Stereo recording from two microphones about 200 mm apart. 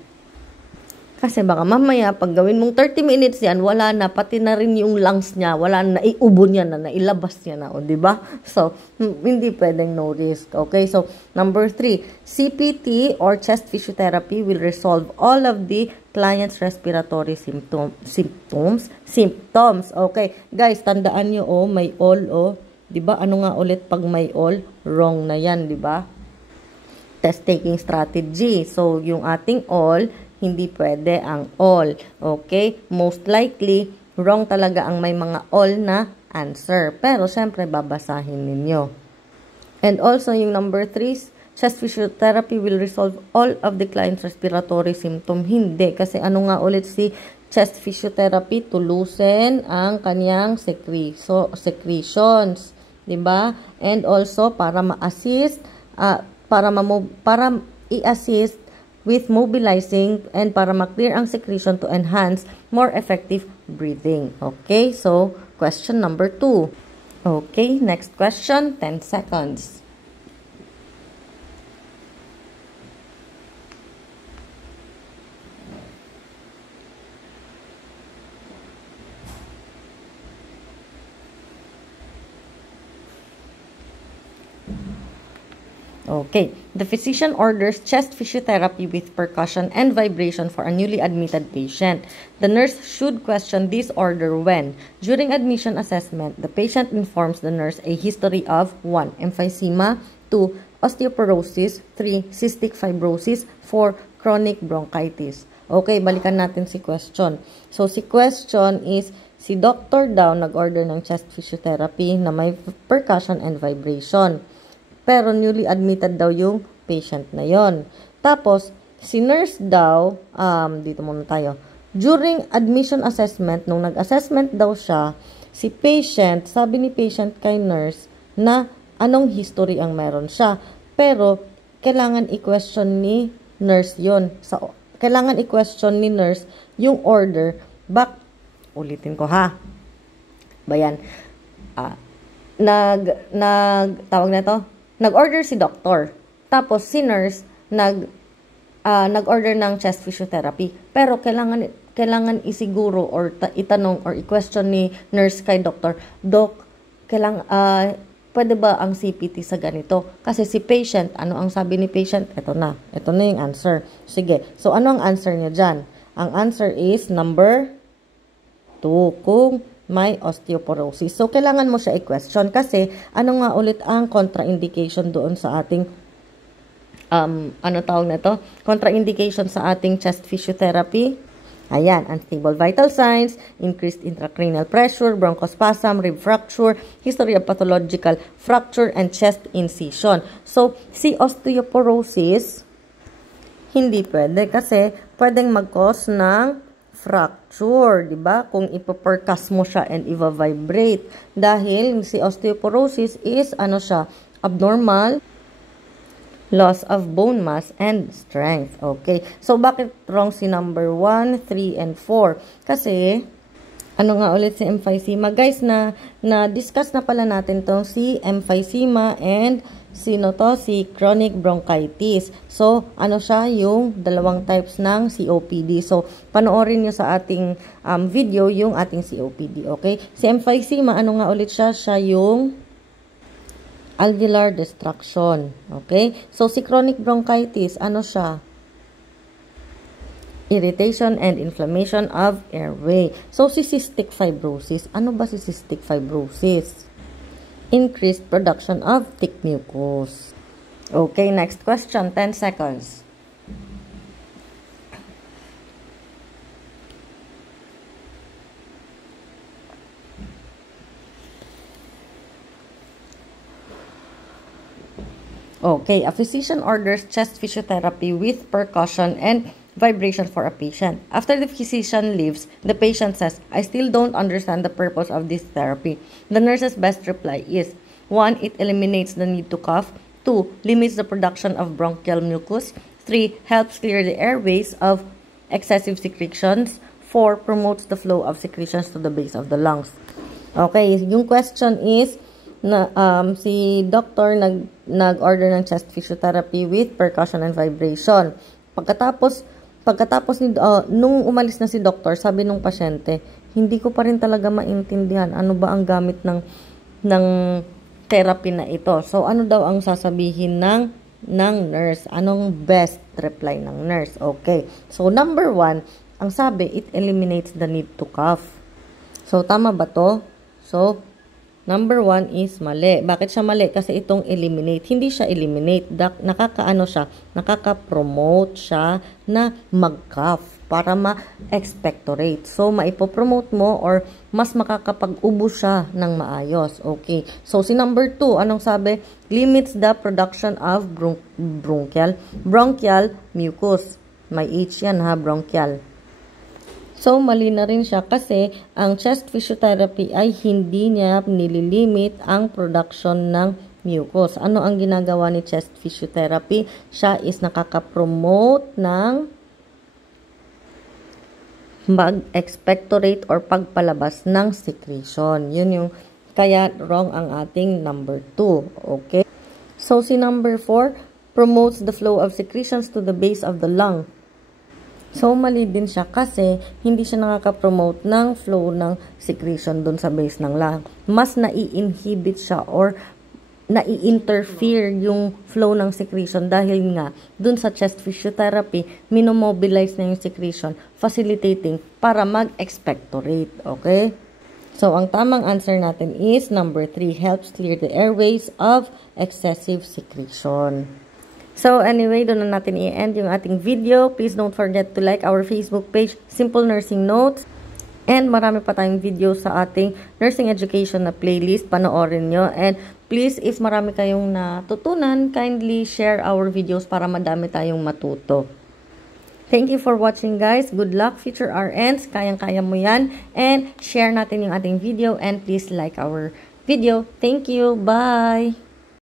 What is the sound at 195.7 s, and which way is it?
Speech, 30° right (ahead or behind).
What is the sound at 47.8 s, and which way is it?
A woman's voice, 15° right (ahead or behind).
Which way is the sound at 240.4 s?
20° right (ahead or behind).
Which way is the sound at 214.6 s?
25° right (ahead or behind).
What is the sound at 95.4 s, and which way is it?
A woman's voice, 5° right (ahead or behind).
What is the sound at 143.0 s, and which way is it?
A woman's voice, 10° left (ahead or behind).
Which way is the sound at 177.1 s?
Centre (ahead or behind).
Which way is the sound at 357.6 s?
20° right (ahead or behind).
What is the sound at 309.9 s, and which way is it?
Speech, 35° right (ahead or behind).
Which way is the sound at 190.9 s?
10° right (ahead or behind).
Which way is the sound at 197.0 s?
20° right (ahead or behind).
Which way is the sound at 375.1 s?
15° right (ahead or behind).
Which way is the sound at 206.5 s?
5° right (ahead or behind).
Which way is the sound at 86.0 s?
10° right (ahead or behind).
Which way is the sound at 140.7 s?
10° left (ahead or behind).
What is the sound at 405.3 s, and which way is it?
A woman's voice, 5° right (ahead or behind).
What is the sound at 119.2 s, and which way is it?
A woman's voice, 25° right (ahead or behind).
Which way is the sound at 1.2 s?
10° right (ahead or behind).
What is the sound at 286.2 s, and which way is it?
A woman's voice, 5° right (ahead or behind).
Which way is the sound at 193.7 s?
20° right (ahead or behind).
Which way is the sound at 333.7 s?
10° right (ahead or behind).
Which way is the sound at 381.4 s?
10° right (ahead or behind).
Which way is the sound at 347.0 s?
25° right (ahead or behind).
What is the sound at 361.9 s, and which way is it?
A woman's voice, 10° right (ahead or behind).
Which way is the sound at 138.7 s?
Centre (ahead or behind).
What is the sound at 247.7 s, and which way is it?
A woman's voice, 20° right (ahead or behind).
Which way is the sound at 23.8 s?
30° right (ahead or behind).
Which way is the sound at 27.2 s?
15° right (ahead or behind).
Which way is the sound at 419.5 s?
10° right (ahead or behind).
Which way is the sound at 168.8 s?
30° right (ahead or behind).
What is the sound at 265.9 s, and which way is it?
A woman's voice, 20° right (ahead or behind).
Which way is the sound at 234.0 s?
25° right (ahead or behind).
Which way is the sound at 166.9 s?
25° right (ahead or behind).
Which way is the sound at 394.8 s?
25° right (ahead or behind).